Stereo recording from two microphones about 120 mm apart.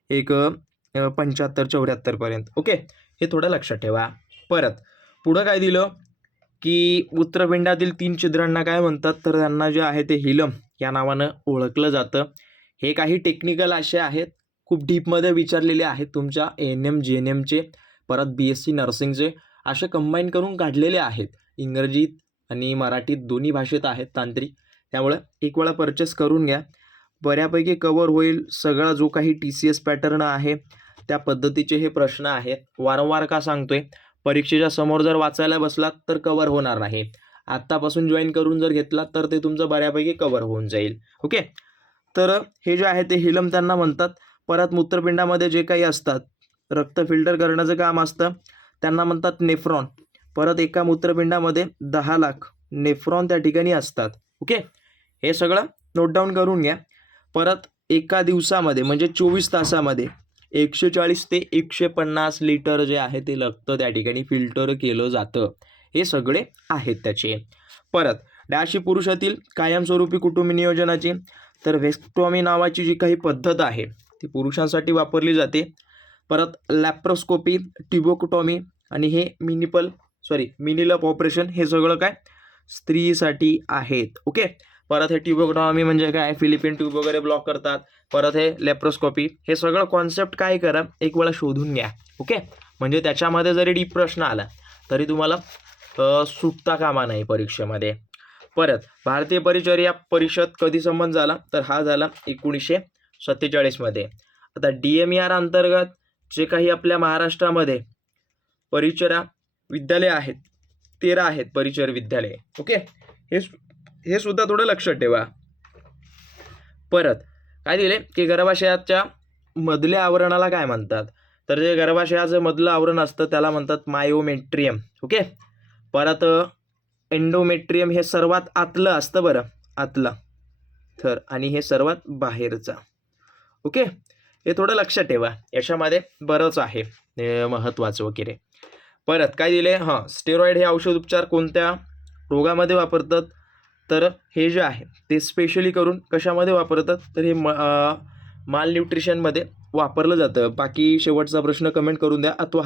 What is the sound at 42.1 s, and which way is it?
Speech, 25° right (ahead or behind).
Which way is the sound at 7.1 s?
15° right (ahead or behind).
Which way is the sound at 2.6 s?
20° left (ahead or behind).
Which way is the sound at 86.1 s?
25° right (ahead or behind).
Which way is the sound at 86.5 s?
10° right (ahead or behind).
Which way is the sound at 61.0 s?
15° right (ahead or behind).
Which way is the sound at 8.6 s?
Centre (ahead or behind).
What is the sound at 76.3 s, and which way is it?
Speech, 40° right (ahead or behind).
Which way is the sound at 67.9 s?
10° right (ahead or behind).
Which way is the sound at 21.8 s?
35° right (ahead or behind).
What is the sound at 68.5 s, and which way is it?
Speech, 30° right (ahead or behind).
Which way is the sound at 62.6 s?
35° right (ahead or behind).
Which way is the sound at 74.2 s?
30° left (ahead or behind).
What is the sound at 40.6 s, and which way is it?
Speech, 10° right (ahead or behind).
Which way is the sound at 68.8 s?
45° right (ahead or behind).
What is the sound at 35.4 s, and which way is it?
Speech, 25° right (ahead or behind).